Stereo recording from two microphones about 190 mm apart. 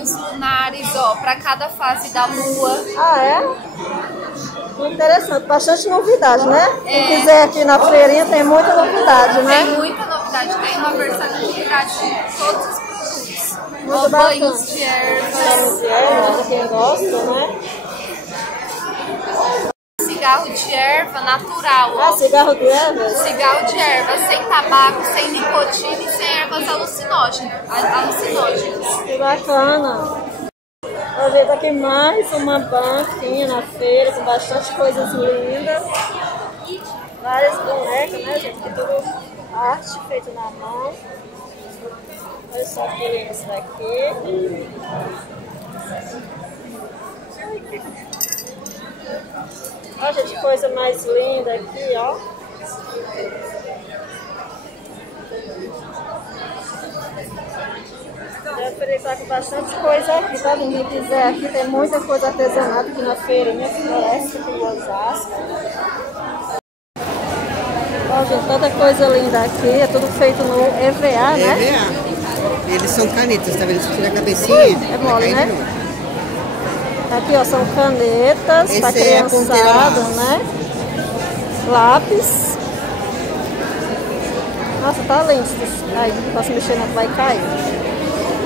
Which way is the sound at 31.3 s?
15° left (ahead or behind).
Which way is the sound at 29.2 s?
15° left (ahead or behind).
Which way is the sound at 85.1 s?
15° left (ahead or behind).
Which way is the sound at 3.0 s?
15° left (ahead or behind).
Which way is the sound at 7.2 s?
15° left (ahead or behind).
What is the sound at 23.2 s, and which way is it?
A woman's voice, 5° left (ahead or behind).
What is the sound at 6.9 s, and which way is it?
A woman's voice, 5° left (ahead or behind).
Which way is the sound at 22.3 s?
20° left (ahead or behind).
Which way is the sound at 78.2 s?
10° left (ahead or behind).